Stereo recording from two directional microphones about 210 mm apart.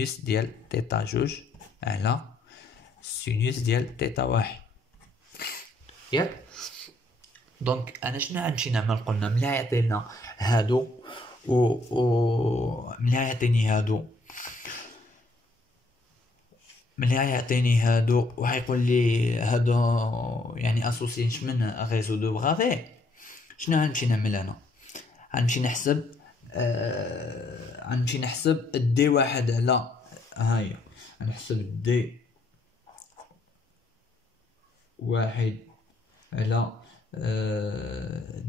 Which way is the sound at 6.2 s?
20° left (ahead or behind).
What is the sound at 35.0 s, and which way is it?
Speech, 60° left (ahead or behind).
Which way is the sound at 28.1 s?
55° left (ahead or behind).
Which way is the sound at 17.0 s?
40° left (ahead or behind).